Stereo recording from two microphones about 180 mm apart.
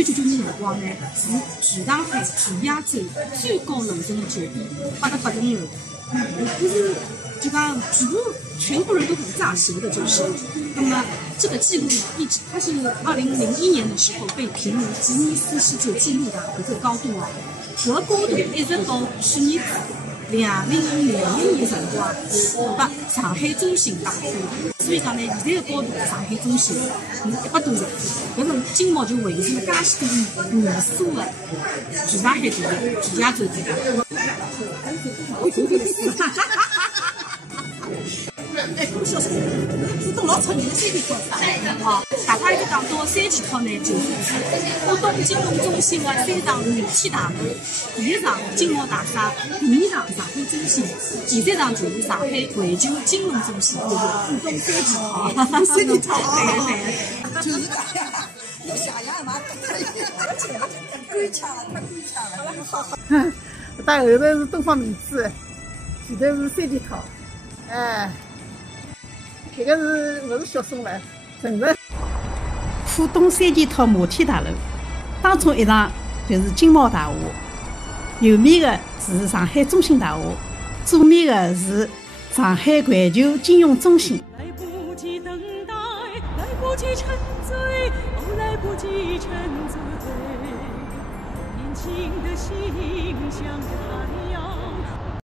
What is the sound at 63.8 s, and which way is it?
A woman's voice, 5° right (ahead or behind).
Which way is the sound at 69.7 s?
5° right (ahead or behind).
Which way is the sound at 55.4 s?
Centre (ahead or behind).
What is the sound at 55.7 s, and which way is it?
Speech, 20° right (ahead or behind).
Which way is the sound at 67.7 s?
5° right (ahead or behind).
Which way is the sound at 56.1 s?
Centre (ahead or behind).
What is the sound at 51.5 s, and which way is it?
A woman's voice, 5° right (ahead or behind).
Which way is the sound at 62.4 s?
25° right (ahead or behind).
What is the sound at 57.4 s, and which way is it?
Speech, 25° left (ahead or behind).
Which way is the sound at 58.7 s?
30° left (ahead or behind).